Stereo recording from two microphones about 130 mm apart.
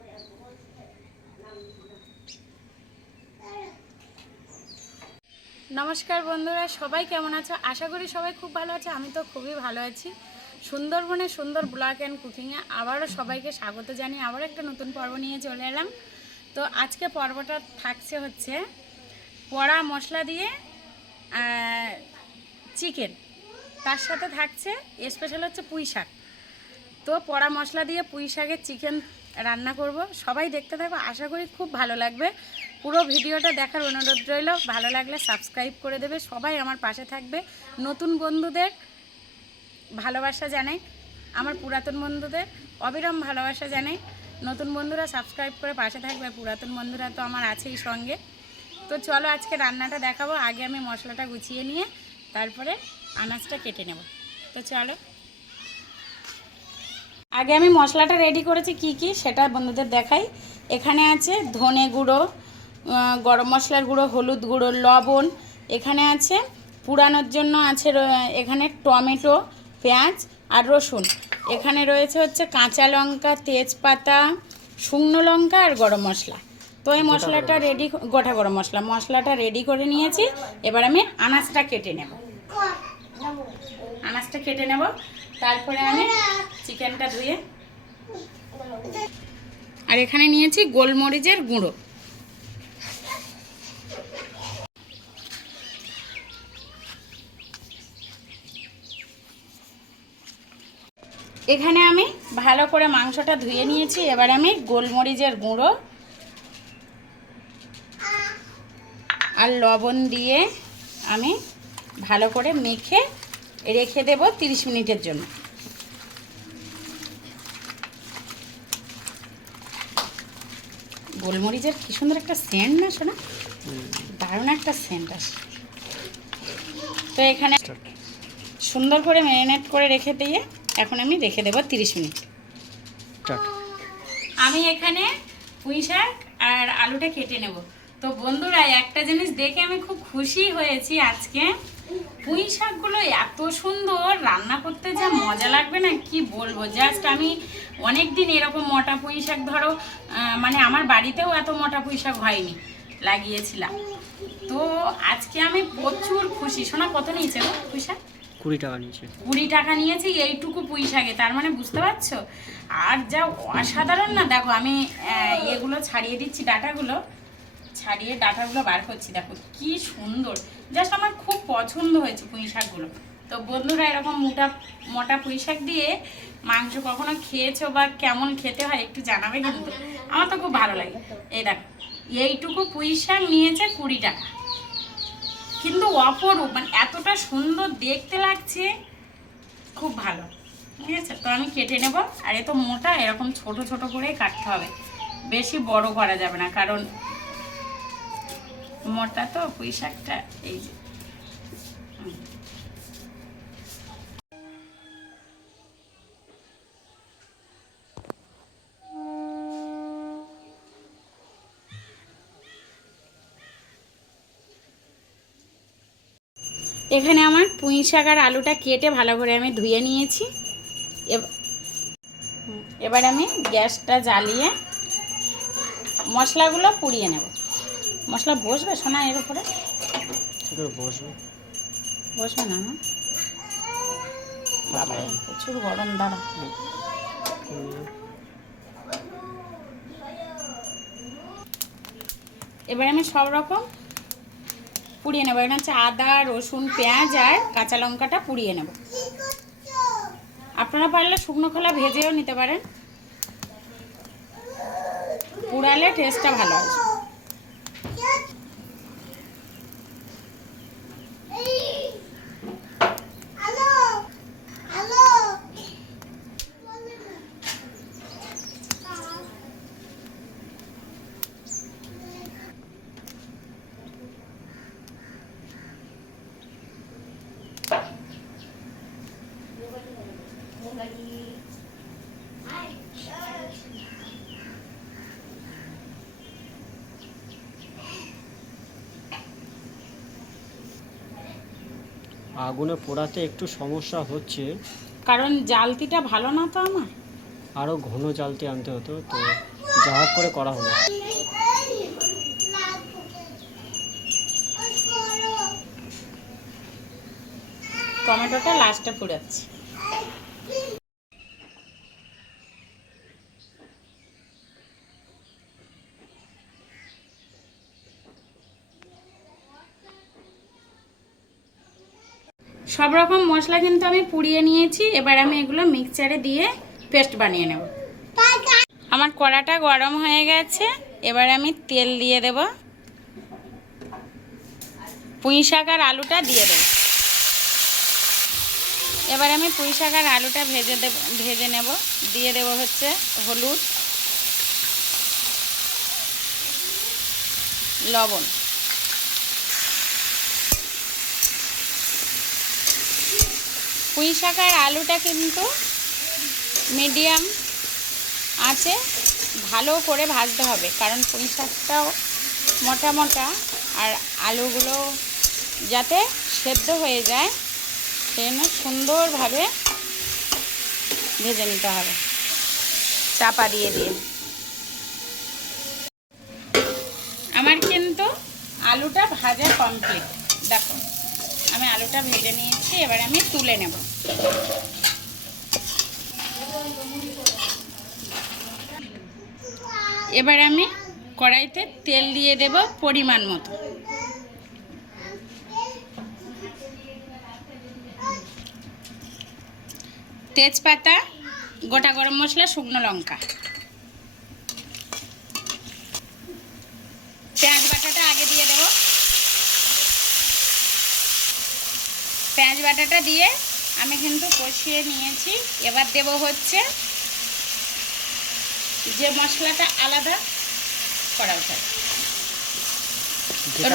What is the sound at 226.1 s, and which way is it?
Speech, 35° left (ahead or behind).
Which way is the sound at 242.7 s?
60° left (ahead or behind).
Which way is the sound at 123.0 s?
65° right (ahead or behind).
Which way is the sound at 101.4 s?
90° right.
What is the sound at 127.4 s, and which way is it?
Speech, 90° right.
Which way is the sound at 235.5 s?
40° left (ahead or behind).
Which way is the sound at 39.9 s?
20° right (ahead or behind).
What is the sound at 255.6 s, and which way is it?
A child's voice, 60° left (ahead or behind).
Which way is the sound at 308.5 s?
80° left.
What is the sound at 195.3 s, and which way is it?
Speech, 10° right (ahead or behind).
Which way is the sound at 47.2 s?
20° right (ahead or behind).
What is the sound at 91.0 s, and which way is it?
Speech, 90° right.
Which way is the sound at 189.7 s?
5° right (ahead or behind).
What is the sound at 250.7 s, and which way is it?
A child's voice, 50° left (ahead or behind).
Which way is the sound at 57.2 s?
35° left (ahead or behind).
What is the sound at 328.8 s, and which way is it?
A woman's voice, 15° right (ahead or behind).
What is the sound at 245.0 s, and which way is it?
A child's voice, 60° left (ahead or behind).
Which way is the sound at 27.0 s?
20° right (ahead or behind).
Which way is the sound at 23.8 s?
20° right (ahead or behind).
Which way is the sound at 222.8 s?
30° left (ahead or behind).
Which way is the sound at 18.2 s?
15° right (ahead or behind).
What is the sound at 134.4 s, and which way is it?
A woman's voice, 10° right (ahead or behind).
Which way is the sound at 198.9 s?
15° right (ahead or behind).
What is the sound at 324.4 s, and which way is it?
A woman's voice, 10° right (ahead or behind).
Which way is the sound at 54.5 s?
60° right (ahead or behind).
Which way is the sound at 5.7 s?
20° right (ahead or behind).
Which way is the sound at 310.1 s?
10° right (ahead or behind).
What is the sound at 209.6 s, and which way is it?
Shofar, 10° left (ahead or behind).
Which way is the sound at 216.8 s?
40° left (ahead or behind).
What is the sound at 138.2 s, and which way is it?
A woman's voice, 15° right (ahead or behind).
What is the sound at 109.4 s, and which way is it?
A woman's voice, 90° right.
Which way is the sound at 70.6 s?
45° left (ahead or behind).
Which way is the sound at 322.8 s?
10° right (ahead or behind).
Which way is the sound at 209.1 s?
15° left (ahead or behind).